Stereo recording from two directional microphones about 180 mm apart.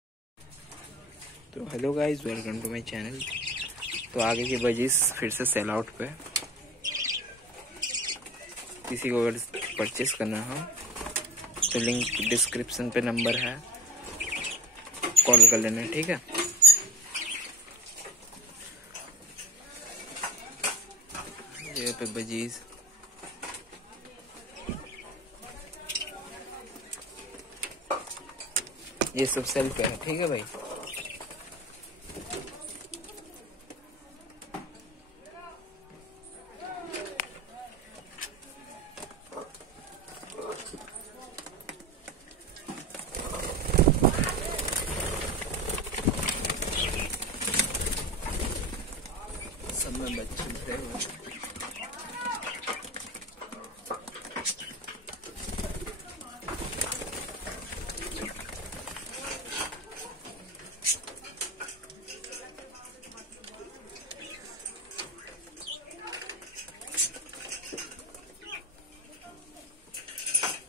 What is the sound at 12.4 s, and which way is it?
Speech, 5° right (ahead or behind).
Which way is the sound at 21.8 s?
Centre (ahead or behind).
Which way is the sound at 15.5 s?
10° right (ahead or behind).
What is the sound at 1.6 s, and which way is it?
Speech, 5° left (ahead or behind).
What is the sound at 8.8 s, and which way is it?
Speech, 10° right (ahead or behind).